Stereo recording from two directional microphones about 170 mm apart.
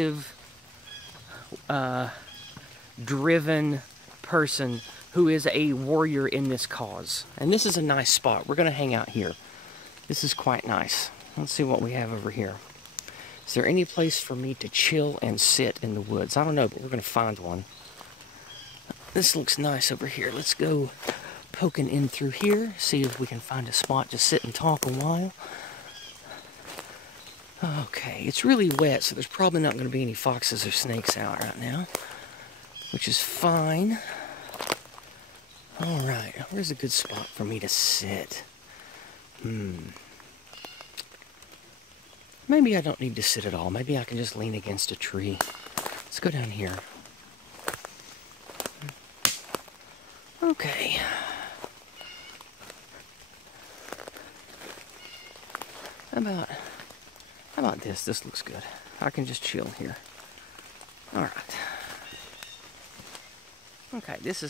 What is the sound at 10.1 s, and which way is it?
Speech, 55° left (ahead or behind).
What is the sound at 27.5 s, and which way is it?
Speech, 60° left (ahead or behind).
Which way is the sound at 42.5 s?
55° left (ahead or behind).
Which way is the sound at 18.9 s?
55° left (ahead or behind).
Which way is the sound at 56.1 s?
65° left (ahead or behind).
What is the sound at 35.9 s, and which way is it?
Speech, 55° left (ahead or behind).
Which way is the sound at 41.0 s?
65° left (ahead or behind).